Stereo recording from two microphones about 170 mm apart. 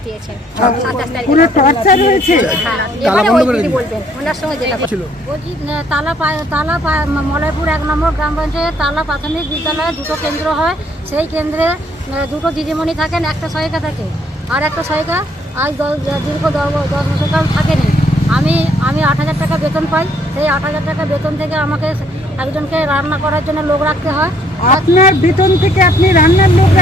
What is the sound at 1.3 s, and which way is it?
Speech, 50° left (ahead or behind).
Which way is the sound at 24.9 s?
45° left (ahead or behind).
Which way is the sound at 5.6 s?
5° right (ahead or behind).